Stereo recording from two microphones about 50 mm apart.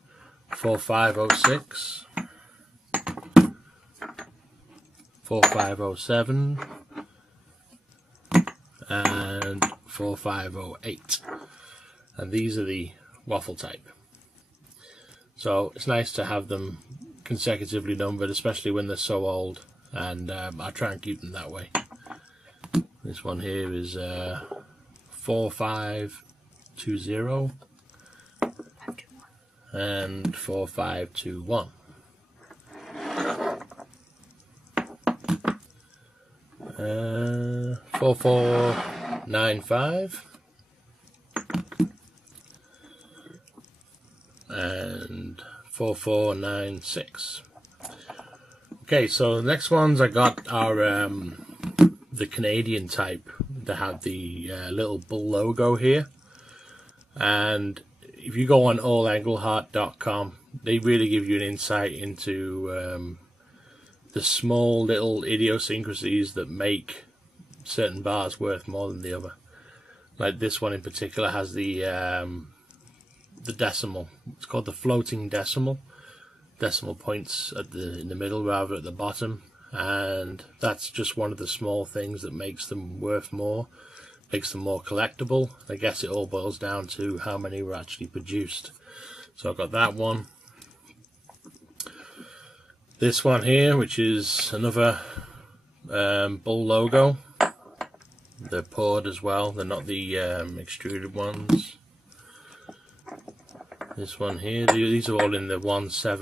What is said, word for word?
four five oh six, four five oh seven, and four five oh eight, and these are the waffle type. So it's nice to have them consecutively numbered, especially when they're so old, and um, I try and keep them that way. This one here is uh, four five two zero and four five two one. Uh, four four nine five and four four nine six. Okay, so the next ones I got are um, the Canadian type that have the uh, little bull logo here, and if you go on all englehart dot com, they really give you an insight into um, the small little idiosyncrasies that make certain bars worth more than the other. Like this one in particular has the um, the decimal. It's called the floating decimal. Decimal points at the in the middle rather at the bottom, and that's just one of the small things that makes them worth more, makes them more collectible. I guess it all boils down to how many were actually produced. So I've got that one. This one here, which is another um, bull logo. They're poured as well, they're not the um, extruded ones. This one here, these are all in the one seven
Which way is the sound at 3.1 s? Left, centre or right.
Centre.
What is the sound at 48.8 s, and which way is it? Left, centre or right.
Speech, centre.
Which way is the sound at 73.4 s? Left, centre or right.
Centre.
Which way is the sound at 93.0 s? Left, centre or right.
Centre.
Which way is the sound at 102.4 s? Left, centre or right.
Centre.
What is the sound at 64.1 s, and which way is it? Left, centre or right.
Speech, centre.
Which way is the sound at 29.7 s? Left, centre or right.
Centre.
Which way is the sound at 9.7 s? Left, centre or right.
Centre.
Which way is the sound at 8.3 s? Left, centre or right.
Centre.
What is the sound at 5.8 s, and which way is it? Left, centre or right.
Cutlery, centre.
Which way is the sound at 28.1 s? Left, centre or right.
Centre.